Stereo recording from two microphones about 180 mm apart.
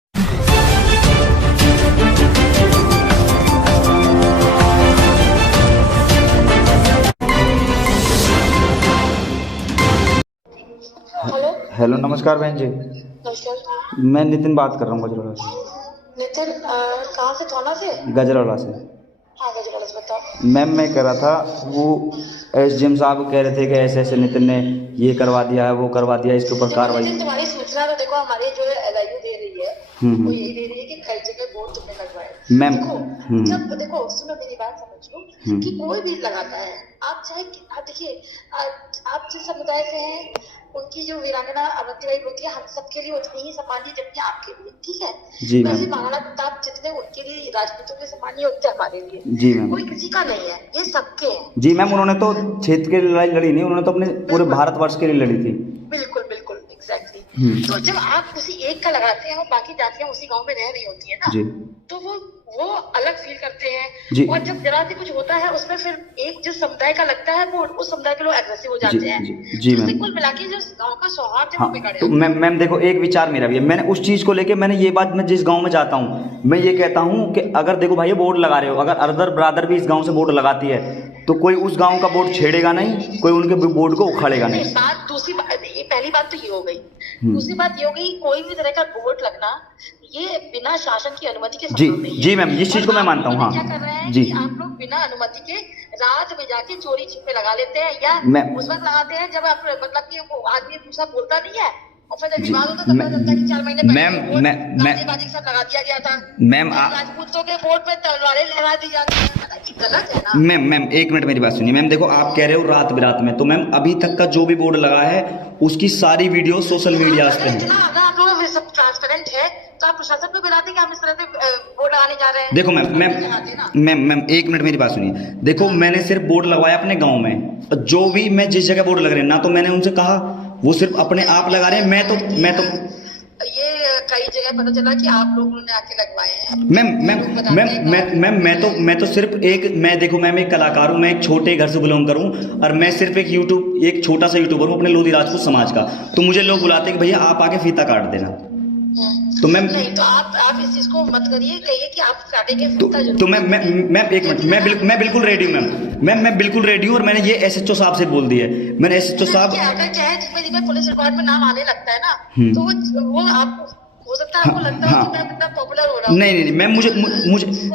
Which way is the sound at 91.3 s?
20° left (ahead or behind).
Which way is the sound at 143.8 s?
50° left (ahead or behind).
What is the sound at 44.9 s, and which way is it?
A woman's voice, 20° right (ahead or behind).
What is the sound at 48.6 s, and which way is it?
A woman's voice, 20° left (ahead or behind).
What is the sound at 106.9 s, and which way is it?
A man's voice, 35° left (ahead or behind).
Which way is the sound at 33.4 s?
20° right (ahead or behind).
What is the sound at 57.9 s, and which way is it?
A woman's voice, 35° left (ahead or behind).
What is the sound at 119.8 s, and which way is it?
A man's voice, 45° left (ahead or behind).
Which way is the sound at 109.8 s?
55° left (ahead or behind).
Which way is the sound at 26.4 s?
20° right (ahead or behind).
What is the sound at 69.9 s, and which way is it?
A woman's voice, 40° left (ahead or behind).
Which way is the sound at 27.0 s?
20° right (ahead or behind).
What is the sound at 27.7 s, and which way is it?
A woman's voice, 20° right (ahead or behind).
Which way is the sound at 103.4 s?
65° left (ahead or behind).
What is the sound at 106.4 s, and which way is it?
A woman's voice, 65° left (ahead or behind).